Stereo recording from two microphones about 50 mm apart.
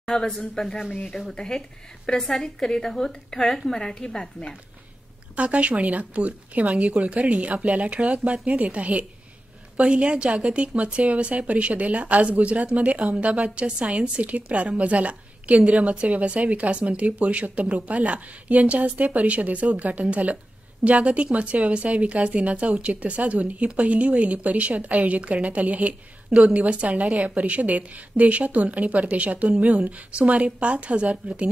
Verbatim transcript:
दहा वाजून पंधरा मिनिटं होत आहेत. प्रसारित करीत आहोत ठळक मराठी बातम्या. आकाशवाणी नागपूर. हेमांगी कुलकर्णी आपल्याला ठळक बातम्या देत आहे. पहिल्या जागतिक मत्स्य व्यवसाय परिषदेला आज गुजरातमध्ये अहमदाबादच्या सायन्स सिटीत प्रारंभ झाला. केंद्रीय मत्स्य व्यवसाय विकास मंत्री पुरुषोत्तम रुपाला यांच्या हस्ते परिषदेचं उद्घाटन झालं. जागतिक मत्स्य व्यवसाय विकास दिनाचा औचित्य साधून ही पहिली वहिली परिषद आयोजित करण्यात आली आहे. दोन दिवस चालणाऱ्या या परिषदेत देशातून आणि परदेशातून मिळून सुमारे पाच हजार प्रतिनिधी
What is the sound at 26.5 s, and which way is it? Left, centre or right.
Speech, right.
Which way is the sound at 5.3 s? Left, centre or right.
Right.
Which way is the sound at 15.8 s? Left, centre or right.
Right.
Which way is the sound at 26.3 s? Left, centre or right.
Centre.